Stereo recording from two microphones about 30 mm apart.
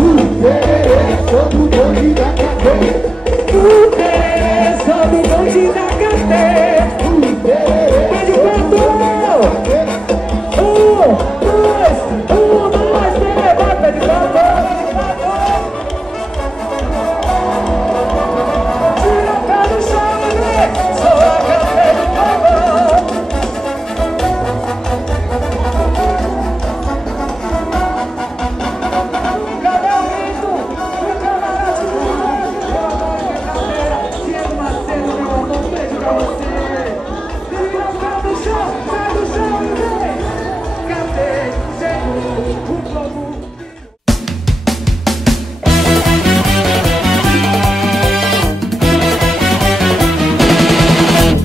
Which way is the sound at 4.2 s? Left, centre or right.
Left.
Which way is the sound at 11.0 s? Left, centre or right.
Centre.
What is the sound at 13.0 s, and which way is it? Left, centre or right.
Music, centre.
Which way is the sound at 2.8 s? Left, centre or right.
Left.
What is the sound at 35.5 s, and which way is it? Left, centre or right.
Music, left.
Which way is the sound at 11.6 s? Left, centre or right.
Left.